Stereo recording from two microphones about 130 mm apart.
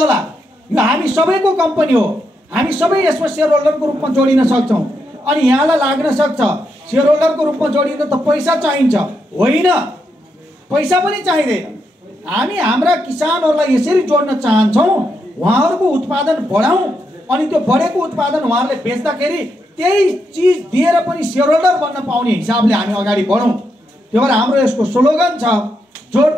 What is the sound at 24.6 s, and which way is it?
A man's voice, 20° right (ahead or behind).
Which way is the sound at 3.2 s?
10° right (ahead or behind).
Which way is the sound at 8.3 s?
10° right (ahead or behind).